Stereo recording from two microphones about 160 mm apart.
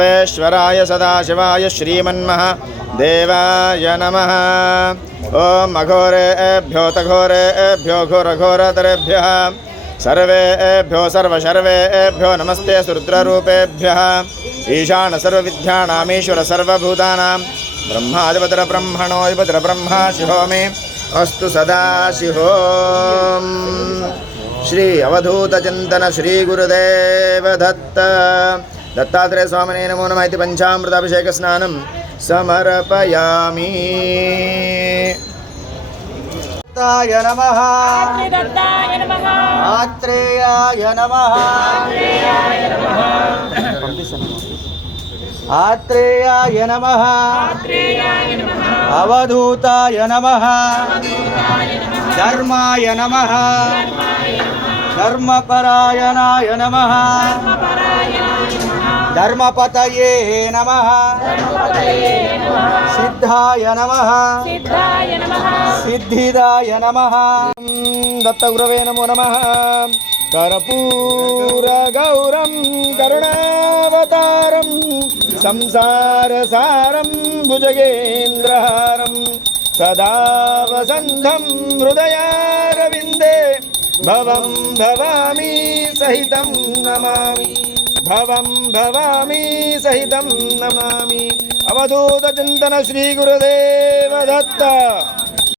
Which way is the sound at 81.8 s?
55° right (ahead or behind).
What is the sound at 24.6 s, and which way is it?
Speech, 20° right (ahead or behind).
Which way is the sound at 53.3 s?
20° left (ahead or behind).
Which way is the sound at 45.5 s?
35° right (ahead or behind).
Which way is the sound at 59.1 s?
25° right (ahead or behind).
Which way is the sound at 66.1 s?
40° right (ahead or behind).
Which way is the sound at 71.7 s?
40° right (ahead or behind).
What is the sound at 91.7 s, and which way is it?
Music, 55° right (ahead or behind).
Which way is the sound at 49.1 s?
10° right (ahead or behind).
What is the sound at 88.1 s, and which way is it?
Music, 65° right (ahead or behind).